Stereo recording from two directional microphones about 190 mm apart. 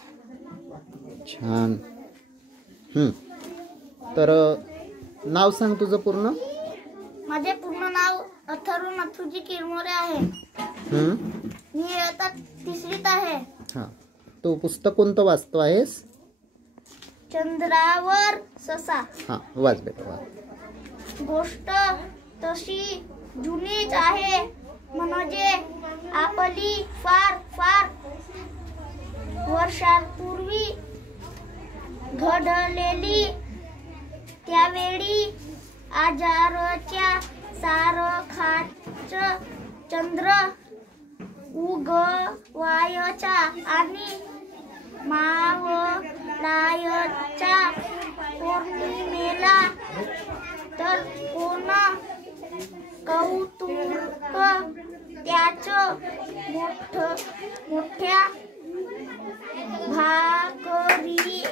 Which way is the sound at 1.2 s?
30° right (ahead or behind).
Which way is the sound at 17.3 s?
5° right (ahead or behind).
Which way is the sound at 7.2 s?
Centre (ahead or behind).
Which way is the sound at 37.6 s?
5° right (ahead or behind).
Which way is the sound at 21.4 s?
5° left (ahead or behind).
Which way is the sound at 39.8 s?
10° right (ahead or behind).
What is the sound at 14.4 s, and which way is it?
Speech, 25° right (ahead or behind).